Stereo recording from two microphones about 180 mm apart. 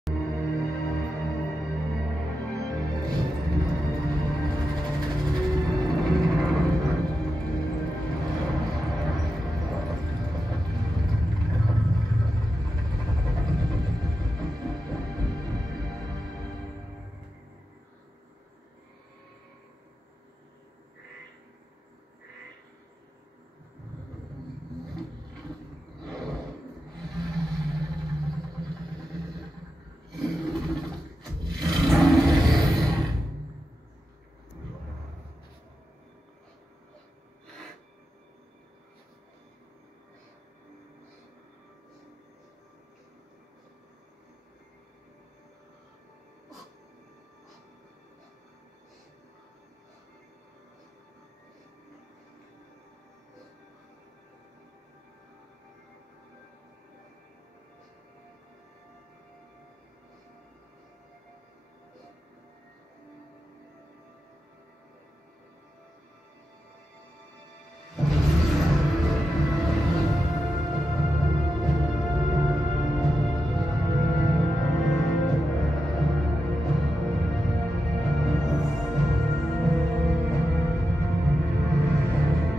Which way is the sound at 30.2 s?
Centre (ahead or behind).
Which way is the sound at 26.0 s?
Centre (ahead or behind).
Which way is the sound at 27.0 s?
Centre (ahead or behind).